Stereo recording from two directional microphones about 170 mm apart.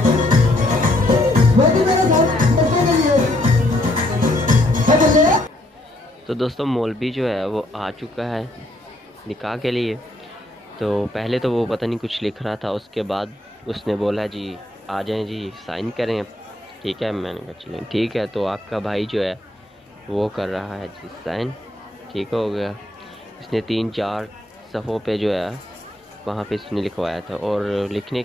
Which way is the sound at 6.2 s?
Centre (ahead or behind).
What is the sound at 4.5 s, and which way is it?
Music, 50° right (ahead or behind).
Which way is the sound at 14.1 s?
Centre (ahead or behind).